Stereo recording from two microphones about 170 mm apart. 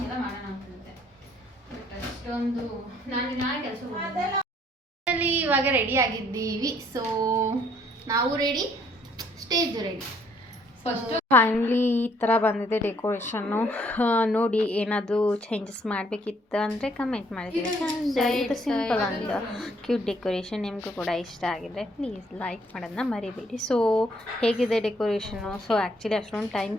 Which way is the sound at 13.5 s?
10° left (ahead or behind).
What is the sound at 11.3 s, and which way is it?
A woman's voice, 10° left (ahead or behind).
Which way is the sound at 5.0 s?
10° right (ahead or behind).